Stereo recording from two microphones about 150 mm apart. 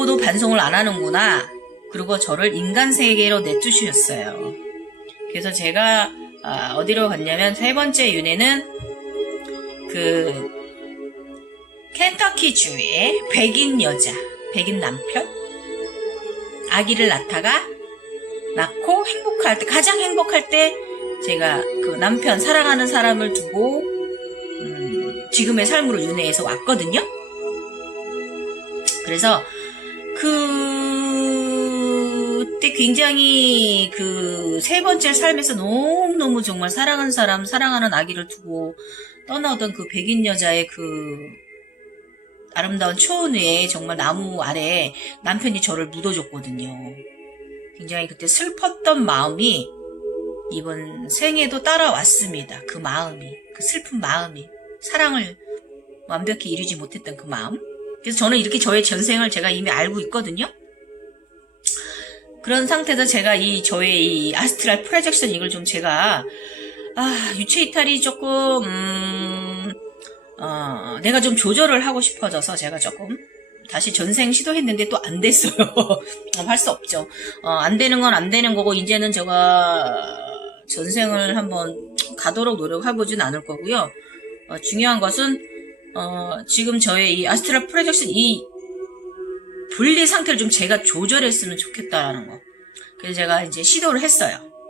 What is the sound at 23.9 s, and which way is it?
Music, 40° left (ahead or behind).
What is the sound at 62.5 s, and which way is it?
A woman's voice, 15° left (ahead or behind).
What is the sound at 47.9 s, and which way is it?
A woman's voice, 15° left (ahead or behind).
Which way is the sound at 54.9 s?
20° left (ahead or behind).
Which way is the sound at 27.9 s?
45° left (ahead or behind).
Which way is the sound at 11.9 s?
15° left (ahead or behind).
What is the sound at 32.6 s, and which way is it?
A woman's voice, 15° left (ahead or behind).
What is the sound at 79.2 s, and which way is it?
Speech, 20° right (ahead or behind).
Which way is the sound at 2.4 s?
15° left (ahead or behind).